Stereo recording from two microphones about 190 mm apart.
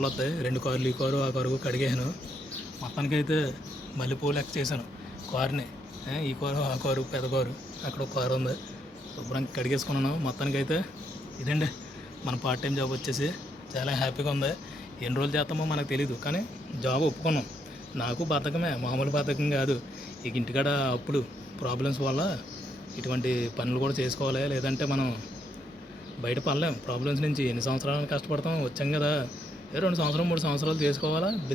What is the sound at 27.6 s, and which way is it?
Speech, 45° left (ahead or behind).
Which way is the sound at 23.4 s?
5° right (ahead or behind).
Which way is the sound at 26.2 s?
5° right (ahead or behind).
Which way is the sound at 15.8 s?
55° left (ahead or behind).